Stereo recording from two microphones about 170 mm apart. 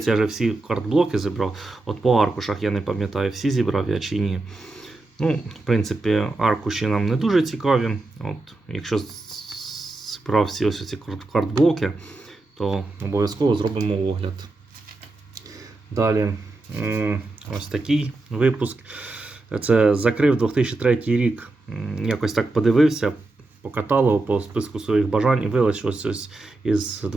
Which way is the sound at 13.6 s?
30° right (ahead or behind).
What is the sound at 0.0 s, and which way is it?
Speech, 5° right (ahead or behind).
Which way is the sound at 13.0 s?
15° right (ahead or behind).